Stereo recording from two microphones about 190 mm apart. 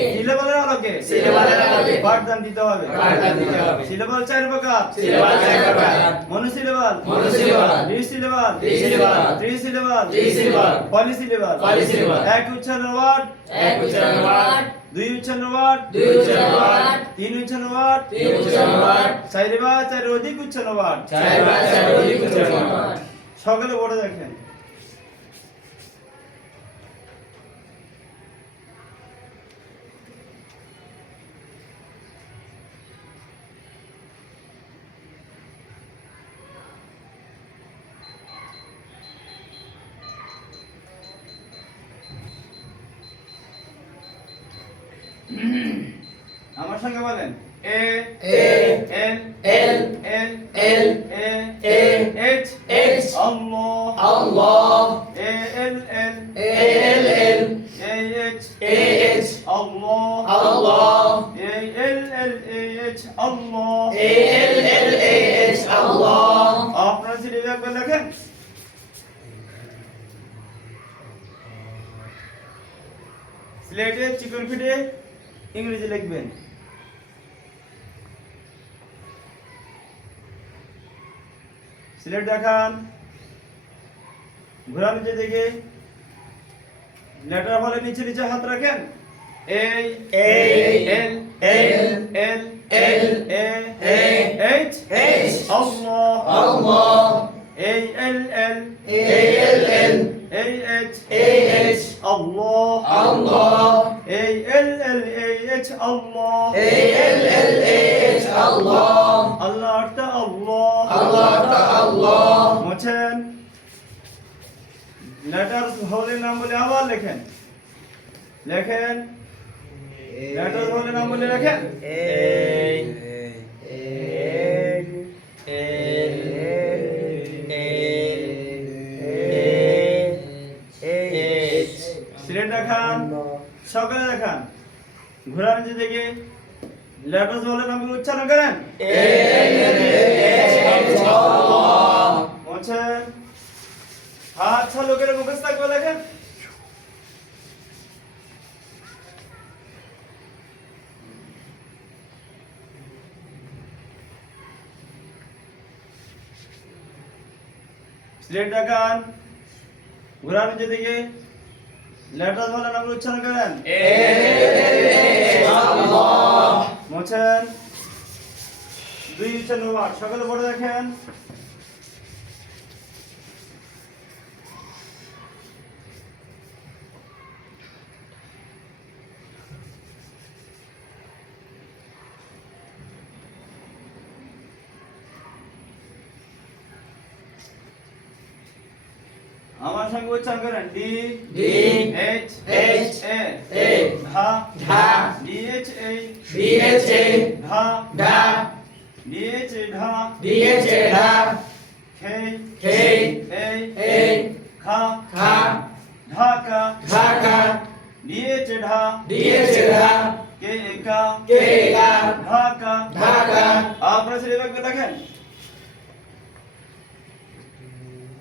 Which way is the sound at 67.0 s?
15° left (ahead or behind).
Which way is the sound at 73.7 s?
5° right (ahead or behind).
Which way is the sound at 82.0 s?
15° left (ahead or behind).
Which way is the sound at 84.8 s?
15° left (ahead or behind).